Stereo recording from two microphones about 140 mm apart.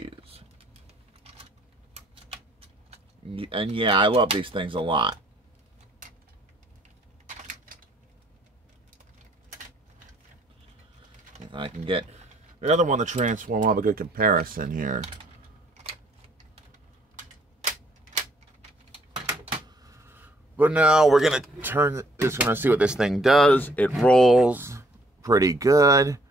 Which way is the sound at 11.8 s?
40° right (ahead or behind).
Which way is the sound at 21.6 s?
15° right (ahead or behind).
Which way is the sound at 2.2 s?
45° right (ahead or behind).